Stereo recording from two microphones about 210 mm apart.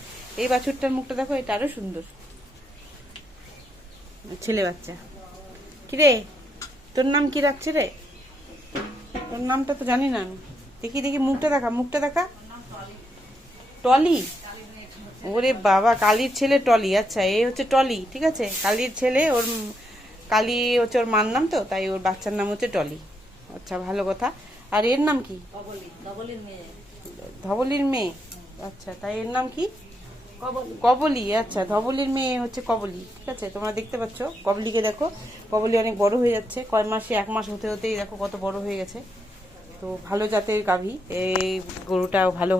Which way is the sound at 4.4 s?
15° right (ahead or behind).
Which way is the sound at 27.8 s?
15° right (ahead or behind).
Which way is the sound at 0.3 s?
Centre (ahead or behind).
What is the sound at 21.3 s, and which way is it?
Speech, centre (ahead or behind).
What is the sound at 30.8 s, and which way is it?
Speech, centre (ahead or behind).